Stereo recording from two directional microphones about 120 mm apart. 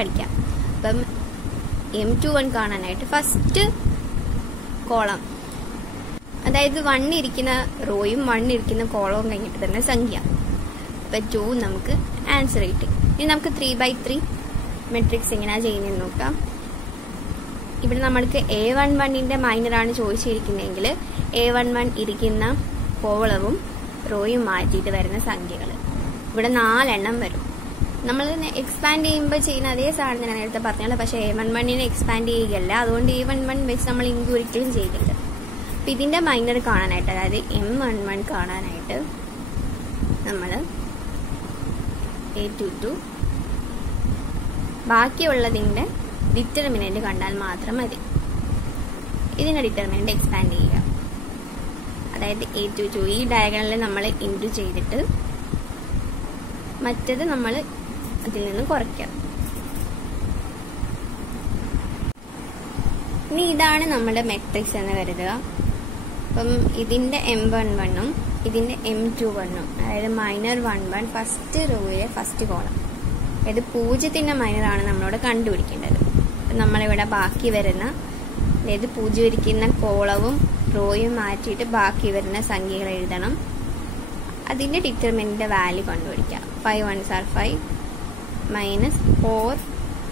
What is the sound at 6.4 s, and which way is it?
A woman's voice, 5° right (ahead or behind).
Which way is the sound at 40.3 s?
20° right (ahead or behind).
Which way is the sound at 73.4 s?
10° right (ahead or behind).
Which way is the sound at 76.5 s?
5° right (ahead or behind).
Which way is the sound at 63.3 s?
15° right (ahead or behind).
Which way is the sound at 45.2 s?
10° right (ahead or behind).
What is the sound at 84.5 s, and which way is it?
A woman's voice, 10° right (ahead or behind).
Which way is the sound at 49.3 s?
10° right (ahead or behind).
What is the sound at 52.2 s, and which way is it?
Speech, 15° right (ahead or behind).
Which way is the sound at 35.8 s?
5° right (ahead or behind).